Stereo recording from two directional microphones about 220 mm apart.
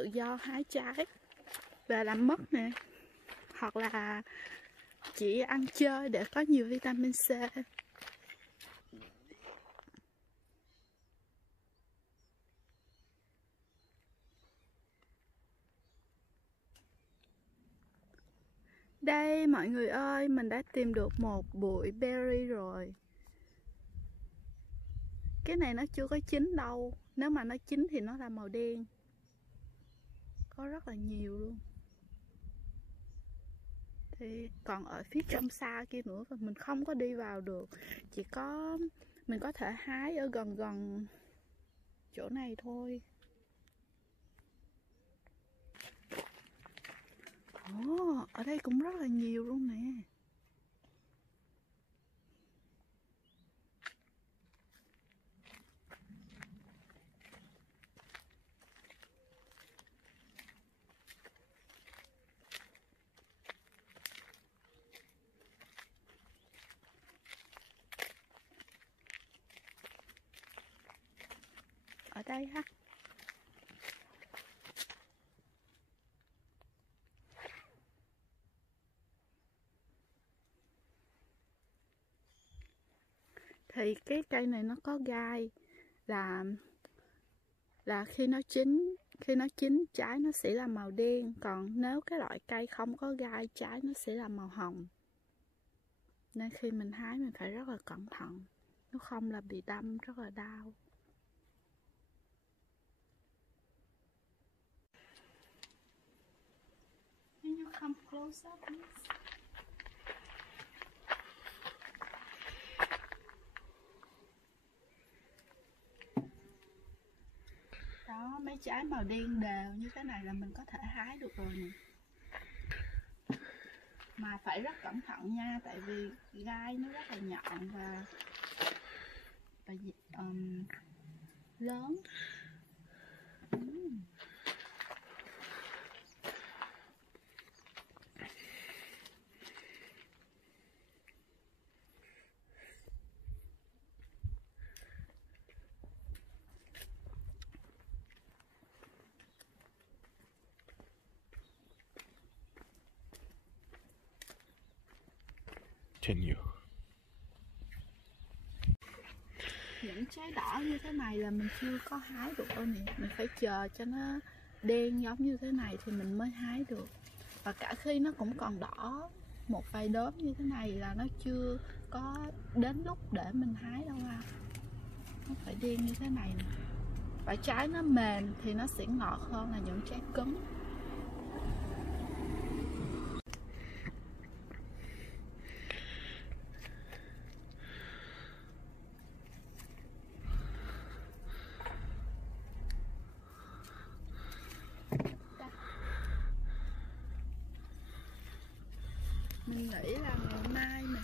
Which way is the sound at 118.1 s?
30° right (ahead or behind).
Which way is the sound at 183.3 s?
5° left (ahead or behind).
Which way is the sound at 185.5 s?
Centre (ahead or behind).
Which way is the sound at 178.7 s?
5° left (ahead or behind).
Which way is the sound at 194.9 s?
5° left (ahead or behind).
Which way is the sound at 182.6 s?
20° left (ahead or behind).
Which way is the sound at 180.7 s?
10° left (ahead or behind).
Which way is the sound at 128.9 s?
5° left (ahead or behind).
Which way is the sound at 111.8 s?
10° left (ahead or behind).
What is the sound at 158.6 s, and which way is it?
Speech, centre (ahead or behind).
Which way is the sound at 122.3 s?
Centre (ahead or behind).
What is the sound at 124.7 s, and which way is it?
Speech, 5° right (ahead or behind).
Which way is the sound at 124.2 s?
25° right (ahead or behind).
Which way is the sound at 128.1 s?
20° left (ahead or behind).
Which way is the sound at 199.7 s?
30° left (ahead or behind).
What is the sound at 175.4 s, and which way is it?
Speech, centre (ahead or behind).